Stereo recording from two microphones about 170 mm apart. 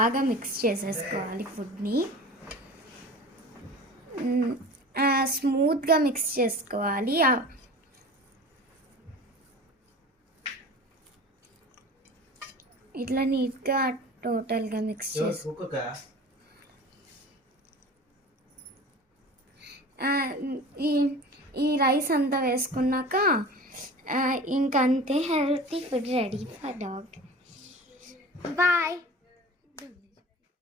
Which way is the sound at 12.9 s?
65° right (ahead or behind).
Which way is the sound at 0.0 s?
55° right (ahead or behind).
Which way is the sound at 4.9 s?
65° right (ahead or behind).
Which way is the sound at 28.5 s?
15° right (ahead or behind).